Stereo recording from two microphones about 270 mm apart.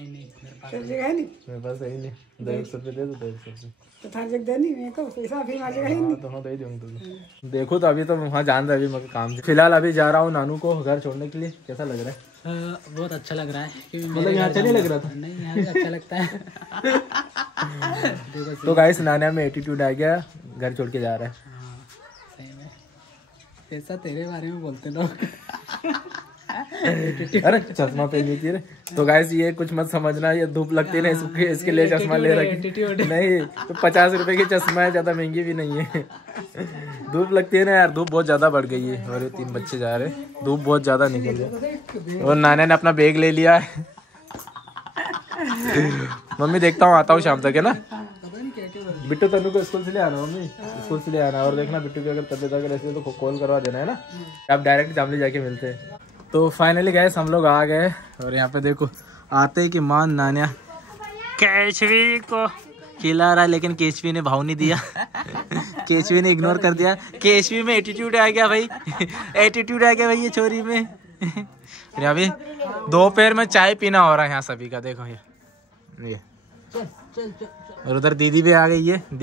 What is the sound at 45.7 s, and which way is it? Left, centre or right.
Speech, centre.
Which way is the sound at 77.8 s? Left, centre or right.
Centre.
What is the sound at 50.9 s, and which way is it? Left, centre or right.
Speech, centre.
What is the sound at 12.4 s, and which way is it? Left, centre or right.
A man's voice, left.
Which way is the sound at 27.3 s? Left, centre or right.
Centre.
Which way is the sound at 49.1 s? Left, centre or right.
Centre.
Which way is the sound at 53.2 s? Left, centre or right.
Centre.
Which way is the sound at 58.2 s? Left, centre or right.
Centre.